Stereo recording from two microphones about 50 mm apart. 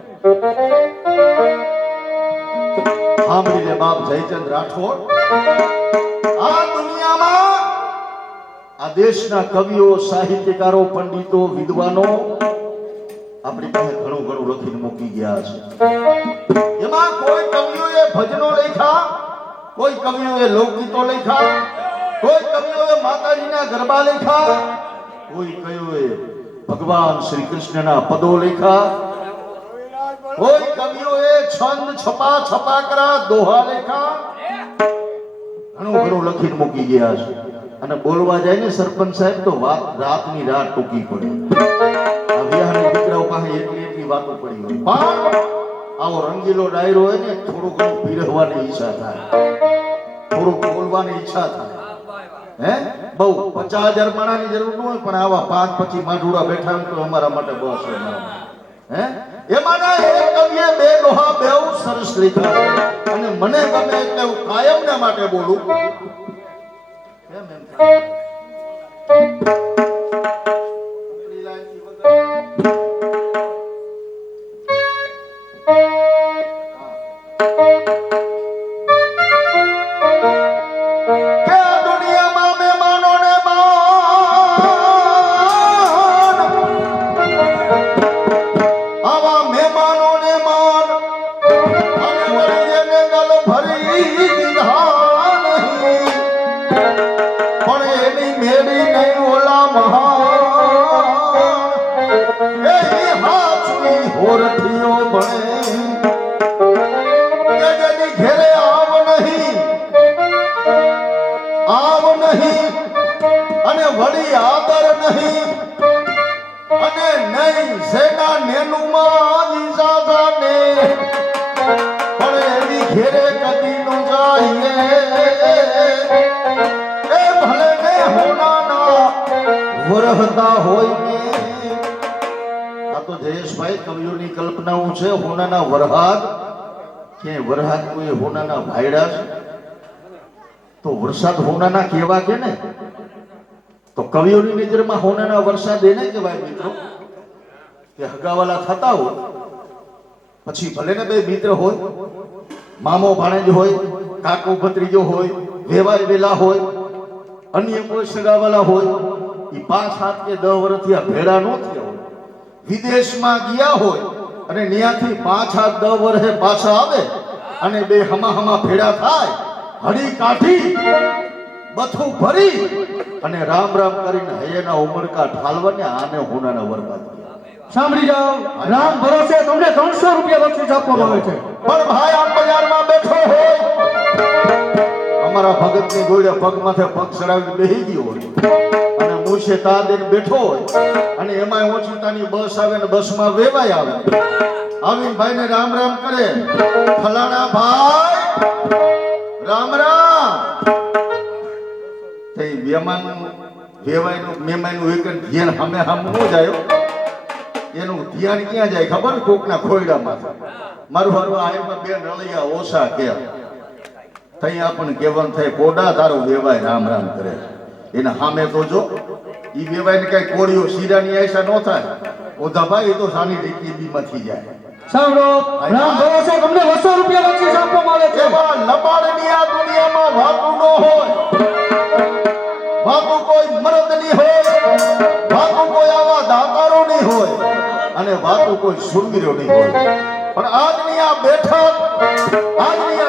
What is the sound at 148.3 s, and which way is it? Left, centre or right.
A man's voice, centre.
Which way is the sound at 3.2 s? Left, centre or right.
Centre.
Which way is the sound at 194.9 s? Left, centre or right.
Centre.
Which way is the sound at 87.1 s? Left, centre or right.
Centre.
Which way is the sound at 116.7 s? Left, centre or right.
Centre.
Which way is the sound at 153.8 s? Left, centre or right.
Centre.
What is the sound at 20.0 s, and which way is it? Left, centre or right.
A man's voice, centre.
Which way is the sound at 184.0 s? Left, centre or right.
Centre.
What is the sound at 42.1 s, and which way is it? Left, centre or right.
Music, centre.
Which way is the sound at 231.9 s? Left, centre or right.
Centre.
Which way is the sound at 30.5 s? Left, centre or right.
Centre.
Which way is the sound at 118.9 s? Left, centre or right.
Centre.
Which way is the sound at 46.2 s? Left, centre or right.
Centre.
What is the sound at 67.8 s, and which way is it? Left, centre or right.
Music, centre.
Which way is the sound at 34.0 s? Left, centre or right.
Centre.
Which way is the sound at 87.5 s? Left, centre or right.
Centre.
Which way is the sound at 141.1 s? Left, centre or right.
Centre.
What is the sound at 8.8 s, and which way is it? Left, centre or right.
A man's voice, centre.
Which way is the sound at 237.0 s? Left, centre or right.
Centre.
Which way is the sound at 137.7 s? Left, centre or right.
Centre.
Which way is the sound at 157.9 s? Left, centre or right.
Centre.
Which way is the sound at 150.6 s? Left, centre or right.
Centre.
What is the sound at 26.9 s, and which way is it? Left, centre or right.
A man's voice, centre.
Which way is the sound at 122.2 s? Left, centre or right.
Centre.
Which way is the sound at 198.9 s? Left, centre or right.
Centre.